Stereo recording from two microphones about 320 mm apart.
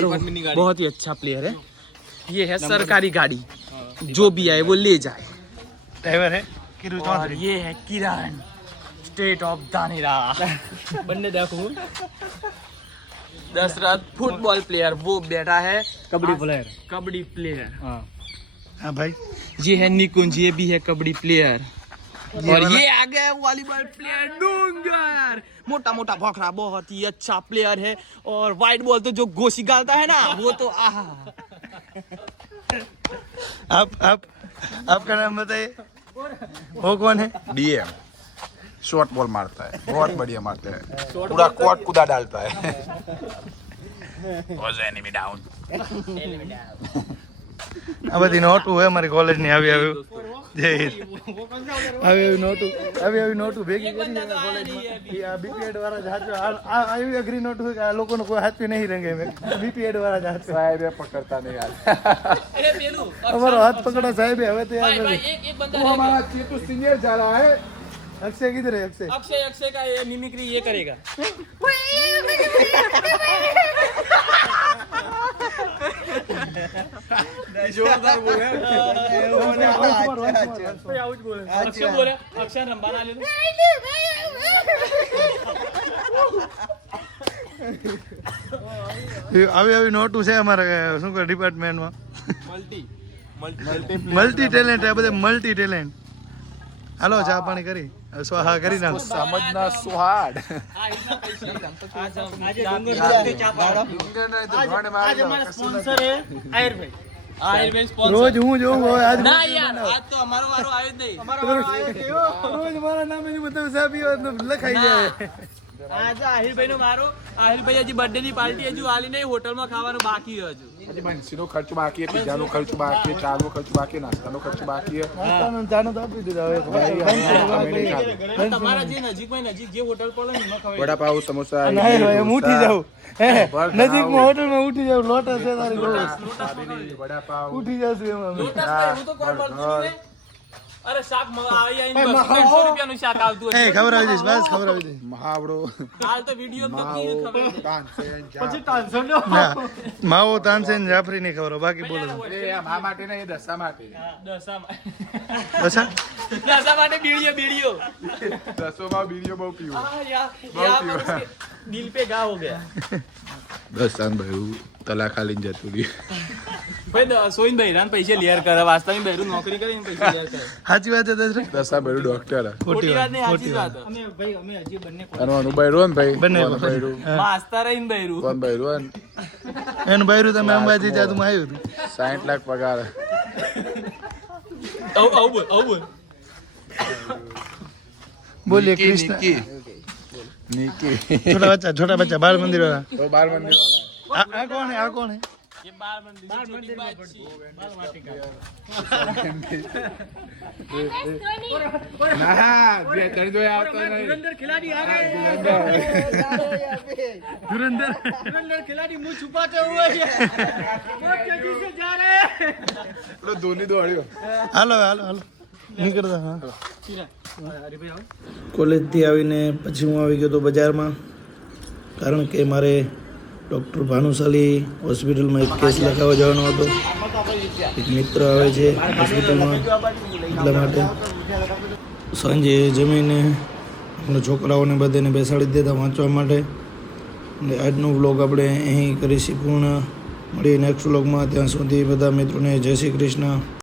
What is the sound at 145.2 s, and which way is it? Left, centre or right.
Speech, centre.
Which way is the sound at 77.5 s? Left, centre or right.
Right.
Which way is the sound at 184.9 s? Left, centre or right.
Centre.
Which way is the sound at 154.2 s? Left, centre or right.
Centre.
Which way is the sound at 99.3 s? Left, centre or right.
Right.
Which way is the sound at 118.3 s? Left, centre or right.
Centre.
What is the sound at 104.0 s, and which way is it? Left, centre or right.
Speech, centre.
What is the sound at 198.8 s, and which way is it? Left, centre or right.
A man's voice, right.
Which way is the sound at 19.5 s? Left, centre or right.
Right.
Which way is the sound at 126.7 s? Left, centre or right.
Left.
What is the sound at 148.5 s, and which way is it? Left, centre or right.
Speech, centre.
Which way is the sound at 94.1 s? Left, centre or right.
Centre.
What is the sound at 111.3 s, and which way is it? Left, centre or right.
A man's voice, centre.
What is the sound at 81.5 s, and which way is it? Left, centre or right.
A man's voice, right.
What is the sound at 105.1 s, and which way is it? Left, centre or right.
A man's voice, left.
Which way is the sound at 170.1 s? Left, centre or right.
Centre.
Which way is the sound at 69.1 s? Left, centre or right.
Centre.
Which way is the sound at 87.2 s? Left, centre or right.
Right.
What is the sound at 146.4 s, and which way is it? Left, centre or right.
Speech, left.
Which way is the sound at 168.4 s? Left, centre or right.
Centre.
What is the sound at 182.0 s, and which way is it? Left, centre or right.
A man's voice, centre.